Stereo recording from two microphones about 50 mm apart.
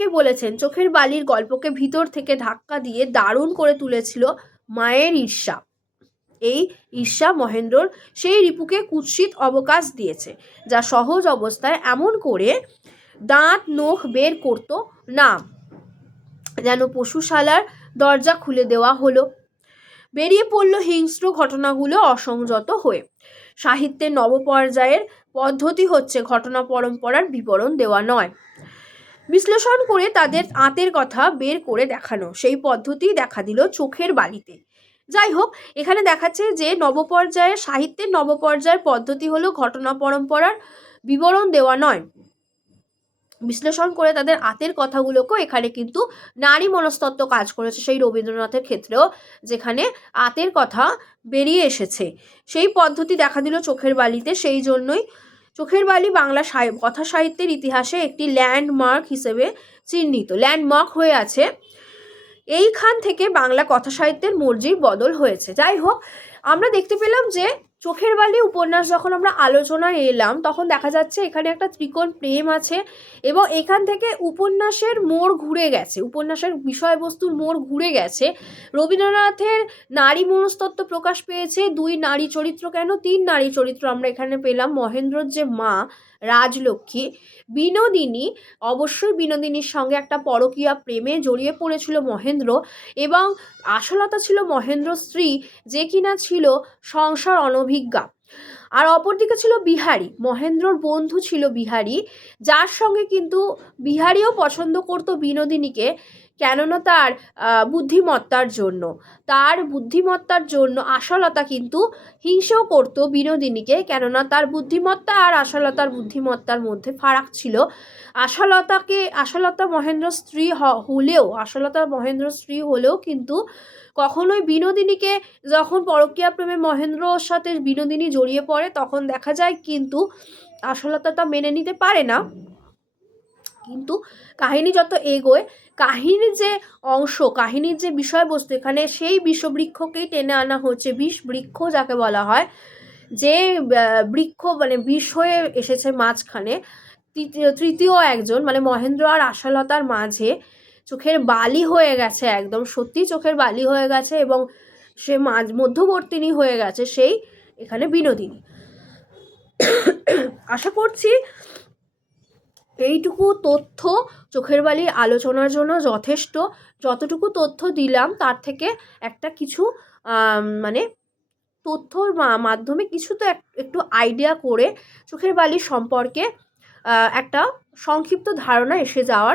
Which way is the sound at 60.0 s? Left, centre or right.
Left.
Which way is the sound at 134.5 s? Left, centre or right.
Left.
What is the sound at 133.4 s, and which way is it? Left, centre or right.
Speech, left.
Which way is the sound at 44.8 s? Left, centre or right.
Left.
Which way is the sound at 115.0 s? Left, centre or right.
Left.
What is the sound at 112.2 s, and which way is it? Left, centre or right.
A woman's voice, left.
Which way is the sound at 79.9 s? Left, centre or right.
Left.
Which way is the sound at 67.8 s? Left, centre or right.
Left.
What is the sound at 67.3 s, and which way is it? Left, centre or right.
Speech, centre.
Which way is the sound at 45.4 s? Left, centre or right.
Centre.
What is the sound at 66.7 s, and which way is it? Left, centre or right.
A woman's voice, centre.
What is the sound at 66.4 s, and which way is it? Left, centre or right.
Speech, left.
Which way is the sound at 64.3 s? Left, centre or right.
Left.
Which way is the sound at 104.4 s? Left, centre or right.
Left.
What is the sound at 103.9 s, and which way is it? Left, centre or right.
A woman's voice, centre.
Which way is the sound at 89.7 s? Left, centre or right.
Left.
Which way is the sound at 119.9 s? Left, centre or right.
Centre.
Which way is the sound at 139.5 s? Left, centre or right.
Left.